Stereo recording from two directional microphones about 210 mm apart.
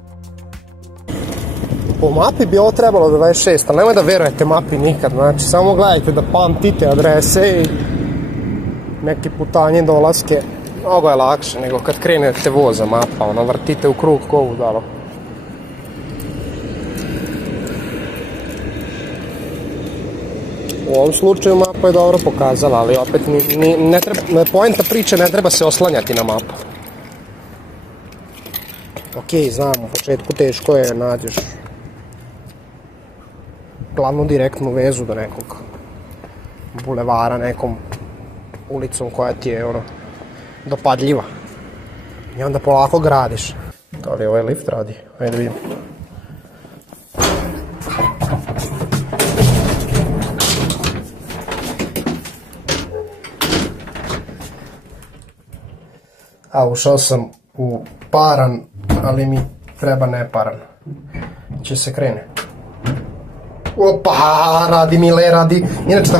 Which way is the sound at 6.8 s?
15° right (ahead or behind).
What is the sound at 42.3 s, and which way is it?
Speech, 5° right (ahead or behind).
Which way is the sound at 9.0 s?
10° right (ahead or behind).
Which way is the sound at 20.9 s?
10° right (ahead or behind).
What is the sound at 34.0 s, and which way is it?
Speech, 5° right (ahead or behind).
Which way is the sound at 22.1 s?
5° right (ahead or behind).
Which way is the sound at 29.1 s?
Centre (ahead or behind).